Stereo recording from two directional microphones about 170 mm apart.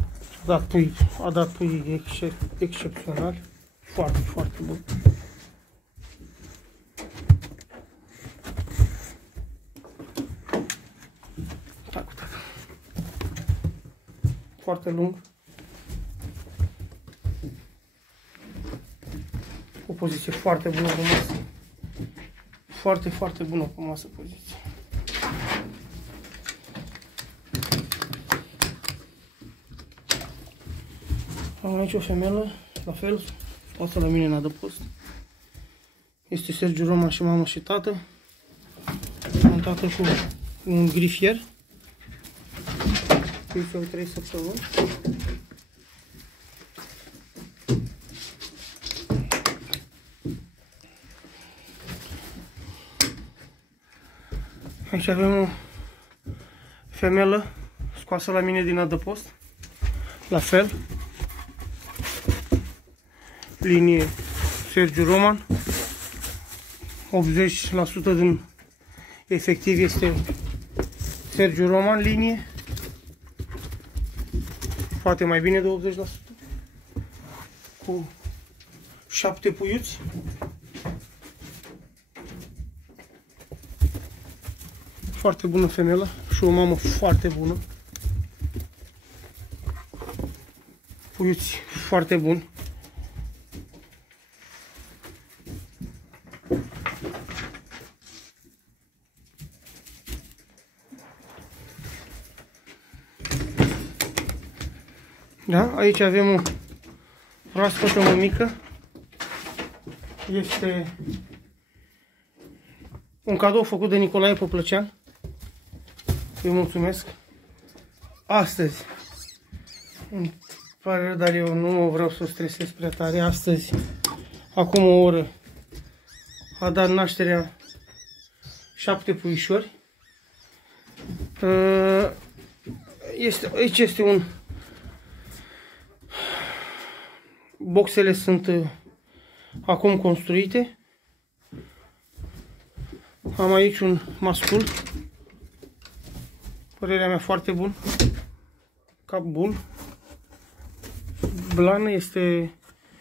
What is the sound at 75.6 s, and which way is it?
Speech, 30° left (ahead or behind).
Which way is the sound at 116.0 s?
20° right (ahead or behind).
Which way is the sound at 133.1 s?
20° right (ahead or behind).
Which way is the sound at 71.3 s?
15° left (ahead or behind).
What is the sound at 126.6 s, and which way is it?
Speech, 25° right (ahead or behind).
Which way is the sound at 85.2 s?
40° left (ahead or behind).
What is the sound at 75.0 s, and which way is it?
Speech, 15° left (ahead or behind).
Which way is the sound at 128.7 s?
25° right (ahead or behind).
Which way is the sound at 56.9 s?
Centre (ahead or behind).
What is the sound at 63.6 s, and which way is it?
Speech, 10° left (ahead or behind).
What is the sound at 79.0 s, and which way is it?
Speech, 35° left (ahead or behind).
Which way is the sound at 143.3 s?
25° right (ahead or behind).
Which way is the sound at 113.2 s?
20° right (ahead or behind).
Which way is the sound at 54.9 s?
10° right (ahead or behind).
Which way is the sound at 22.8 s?
25° right (ahead or behind).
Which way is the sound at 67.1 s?
15° left (ahead or behind).